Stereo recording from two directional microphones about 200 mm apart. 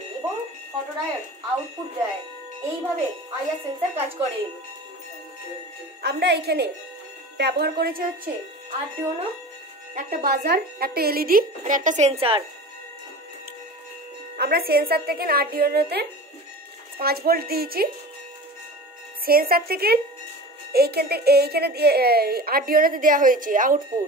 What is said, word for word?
এবং photodiode output দেয়। এইভাবে আইআর সেন্সর কাজ করে। আমরা এখানে ব্যবহার করেছি হচ্ছে আরডুইনো, একটা বাজার, একটা এলইডি আর একটা সেন্সর। আমরা সেন্সর থেকে আরডুইনোতে পাঁচ ভোল্ট দিয়েছি, সেন্সর থেকে এইখান থেকে এইখানে আরডুইনোতে দেওয়া হয়েছে আউটপুট।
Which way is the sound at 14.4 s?
50° right (ahead or behind).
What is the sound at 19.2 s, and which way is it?
A woman's voice, 45° right (ahead or behind).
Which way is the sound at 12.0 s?
30° right (ahead or behind).